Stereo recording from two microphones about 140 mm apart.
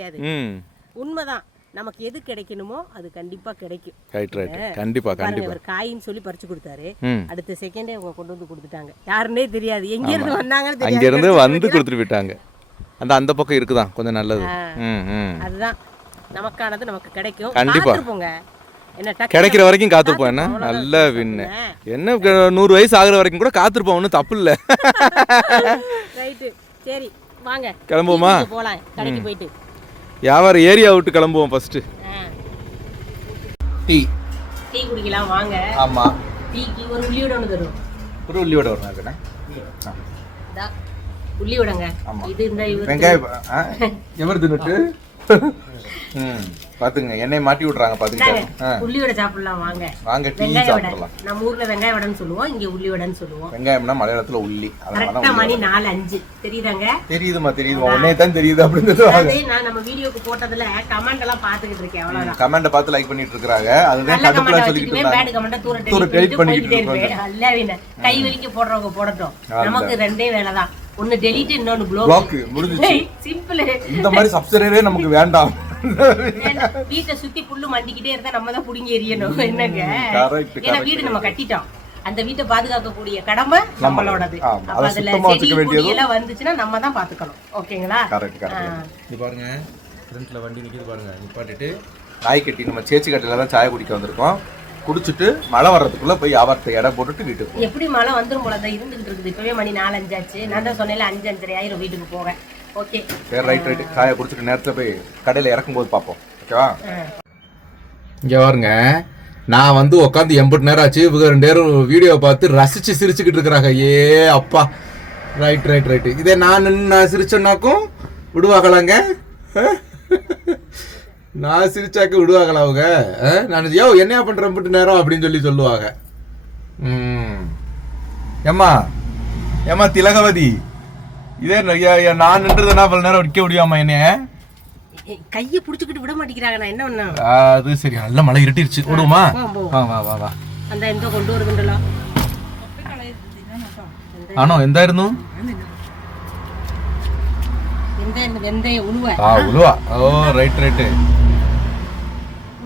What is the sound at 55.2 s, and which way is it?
Speech, 20° left (ahead or behind).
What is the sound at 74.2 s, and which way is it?
A man's voice, 25° right (ahead or behind).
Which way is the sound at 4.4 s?
15° right (ahead or behind).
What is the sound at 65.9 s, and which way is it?
A man's voice, 20° right (ahead or behind).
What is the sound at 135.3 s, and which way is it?
A man's voice, 15° right (ahead or behind).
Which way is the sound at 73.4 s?
10° left (ahead or behind).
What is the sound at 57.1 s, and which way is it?
A man's voice, 25° right (ahead or behind).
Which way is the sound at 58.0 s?
25° right (ahead or behind).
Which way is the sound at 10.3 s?
15° left (ahead or behind).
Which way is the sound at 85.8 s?
5° left (ahead or behind).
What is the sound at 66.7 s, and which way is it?
A woman's voice, 15° left (ahead or behind).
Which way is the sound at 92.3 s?
20° right (ahead or behind).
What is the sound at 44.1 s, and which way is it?
Speech, 5° right (ahead or behind).